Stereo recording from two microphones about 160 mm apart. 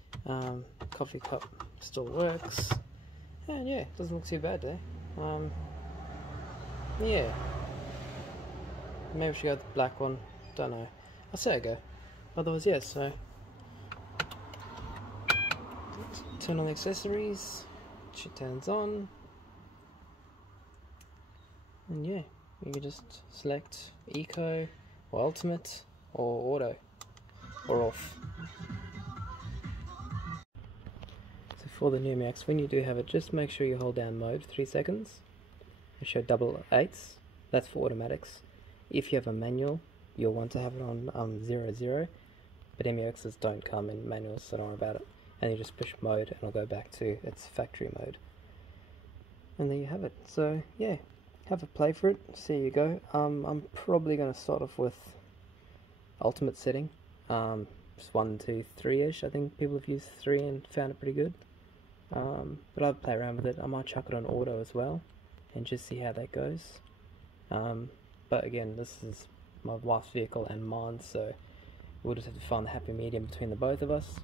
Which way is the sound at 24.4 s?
40° left (ahead or behind).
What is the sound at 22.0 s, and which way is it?
Speech, 45° left (ahead or behind).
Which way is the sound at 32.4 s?
40° left (ahead or behind).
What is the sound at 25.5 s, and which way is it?
Speech, 30° left (ahead or behind).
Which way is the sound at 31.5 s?
25° left (ahead or behind).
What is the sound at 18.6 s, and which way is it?
Speech, 60° left (ahead or behind).